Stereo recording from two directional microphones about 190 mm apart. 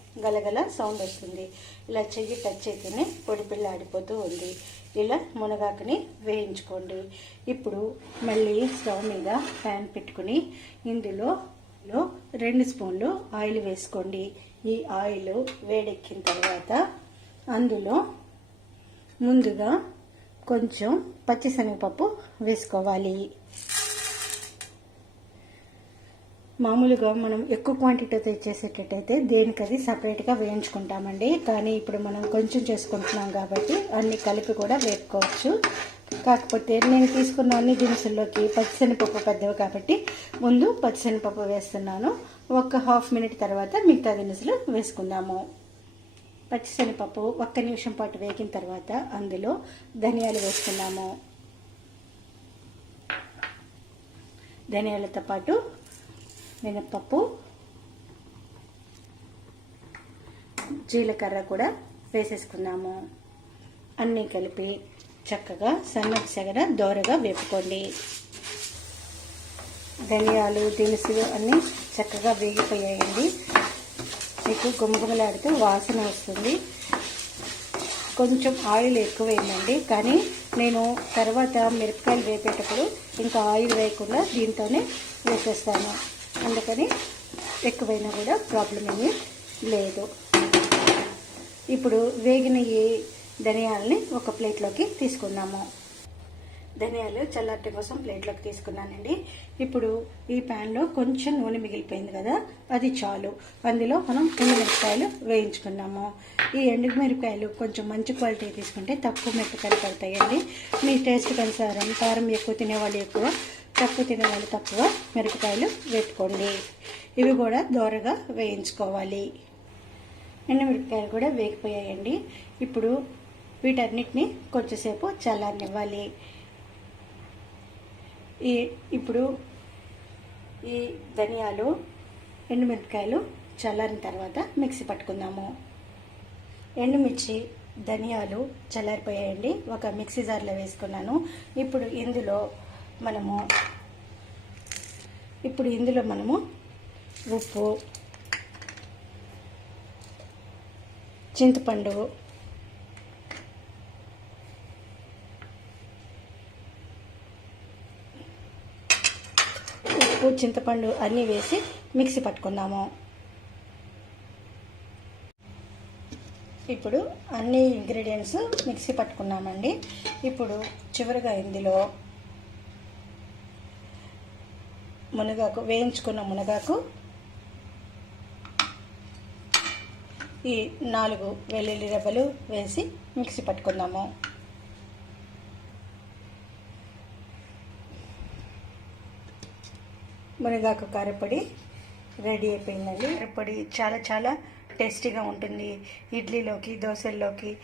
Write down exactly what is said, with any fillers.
గలగల సౌండ్ వస్తుంది. ఇలా చెయ్యి టచ్ అయితేనే పొడి పిల్ల ఆడిపోతూ ఉంది. ఇలా మునగాకుని వేయించుకోండి. ఇప్పుడు మళ్ళీ స్టవ్ మీద ప్యాన్ పెట్టుకుని ఇందులో రెండు స్పూన్లు ఆయిల్ వేసుకోండి. ఈ ఆయిల్ వేడెక్కిన తర్వాత అందులో ముందుగా కొంచెం పచ్చిశనగపప్పు వేసుకోవాలి. మామూలుగా మనం ఎక్కువ క్వాంటిటీతో చేసేటట్టయితే దేనికది సపరేట్గా వేయించుకుంటామండి. కానీ ఇప్పుడు మనం కొంచెం చేసుకుంటున్నాం కాబట్టి అన్ని కలిపి కూడా వేపుకోవచ్చు. కాకపోతే నేను తీసుకున్న అన్ని దినుసుల్లోకి పచ్చిశనగపప్పు పెద్దవి కాబట్టి ముందు పచ్చిశనగపప్పు వేస్తున్నాను. ఒక హాఫ్ మినిట్ తర్వాత మిగతా దినుసులు వేసుకుందాము. పచ్చిశనగపప్పు ఒక్క నిమిషం పాటు వేగిన తర్వాత అందులో ధనియాలు వేసుకున్నాము. ధనియాలతో పాటు మినప్పప్పు, జీలకర్ర కూడా వేసేసుకున్నాము. అన్నీ కలిపి చక్కగా సన్నటి సెగన దోరగా వేపుకోండి. ధనియాలు దినుసులు అన్నీ చక్కగా వేగిపోయాయండి. మీకు గుమగుమలాడుతూ వాసన వస్తుంది. కొంచెం ఆయిల్ ఎక్కువైందండి, కానీ నేను తర్వాత మిరపకాయలు వేపేటప్పుడు ఇంకా ఆయిల్ వేయకుండా దీంతోనే వేసేస్తాను. అందుకని ఎక్కువైనా కూడా ప్రాబ్లం ఏమీ లేదు. ఇప్పుడు వేగిన ఈ ధనియాలని ఒక ప్లేట్లోకి తీసుకుందాము. ధనియాలు చల్లారటి కోసం ప్లేట్లోకి తీసుకున్నానండి. ఇప్పుడు ఈ ప్యాన్లో కొంచెం నూనె మిగిలిపోయింది కదా, అది చాలు. అందులో మనం ఎండుమిరపకాయలు వేయించుకున్నాము. ఈ ఎండుమిరపకాయలు కొంచెం మంచి క్వాలిటీ తీసుకుంటే తక్కువ మిరపకాయలు పడతాయండి. మీ టేస్ట్కి అనుసారం కారం ఎక్కువ తినేవాళ్ళు ఎక్కువ, తక్కువ తినేవాళ్ళు తక్కువ మిరపకాయలు వేపుకోండి. ఇవి కూడా దోరగా వేయించుకోవాలి. ఎండుమిరపకాయలు కూడా వేగిపోయాయండి. ఇప్పుడు వీటన్నిటిని కొంచెంసేపు చల్లారనివ్వాలి. ఈ ఇప్పుడు ఈ ధనియాలు ఎండుమిరపకాయలు చల్లారిన తర్వాత మిక్సీ పట్టుకుందాము. ఎండుమిర్చి ధనియాలు చల్లారిపోయాయండి. ఒక మిక్సీ జార్లో వేసుకున్నాను. ఇప్పుడు ఇందులో మనము ఇప్పుడు ఇందులో మనము ఉప్పు, చింతపండు, ఉప్పు చింతపండు అన్నీ వేసి మిక్సీ పట్టుకుందాము. ఇప్పుడు అన్ని ఇంగ్రీడియంట్స్ మిక్సీ పట్టుకున్నామండి. ఇప్పుడు చివరిగా ఇందులో మునగాకు, వేయించుకున్న మునగాకు, ఈ నాలుగు వెల్లుల్లి రెబ్బలు వేసి మిక్సీ పట్టుకుందాము. మునగాకు కారపొడి రెడీ అయిపోయిందండి. కారపొడి చాలా చాలా టేస్టీగా ఉంటుంది. ఇడ్లీలోకి, దోశల్లోకి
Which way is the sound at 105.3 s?
5° right (ahead or behind).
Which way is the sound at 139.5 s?
10° left (ahead or behind).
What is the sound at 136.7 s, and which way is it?
A woman's voice, centre (ahead or behind).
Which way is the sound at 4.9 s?
Centre (ahead or behind).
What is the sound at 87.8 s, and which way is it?
Speech, 5° left (ahead or behind).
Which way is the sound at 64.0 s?
20° right (ahead or behind).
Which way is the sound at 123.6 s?
Centre (ahead or behind).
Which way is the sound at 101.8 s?
5° left (ahead or behind).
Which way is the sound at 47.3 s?
10° right (ahead or behind).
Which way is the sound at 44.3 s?
10° right (ahead or behind).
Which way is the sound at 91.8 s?
10° left (ahead or behind).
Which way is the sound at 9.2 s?
5° right (ahead or behind).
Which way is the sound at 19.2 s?
25° right (ahead or behind).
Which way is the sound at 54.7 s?
5° right (ahead or behind).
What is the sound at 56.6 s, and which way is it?
Speech, 10° right (ahead or behind).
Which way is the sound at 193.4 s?
Centre (ahead or behind).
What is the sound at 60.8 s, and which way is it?
Speech, 20° right (ahead or behind).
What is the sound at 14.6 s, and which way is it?
A woman's voice, 20° right (ahead or behind).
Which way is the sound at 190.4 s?
5° left (ahead or behind).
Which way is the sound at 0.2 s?
5° right (ahead or behind).